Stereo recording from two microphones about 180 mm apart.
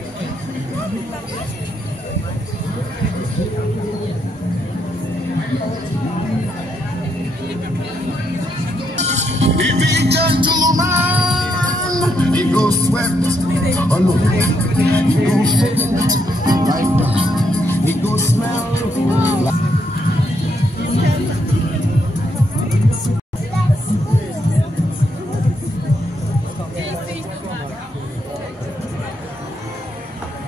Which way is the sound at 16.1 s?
20° right (ahead or behind).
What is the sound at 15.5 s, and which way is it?
Music, 5° right (ahead or behind).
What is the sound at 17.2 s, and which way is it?
Music, centre (ahead or behind).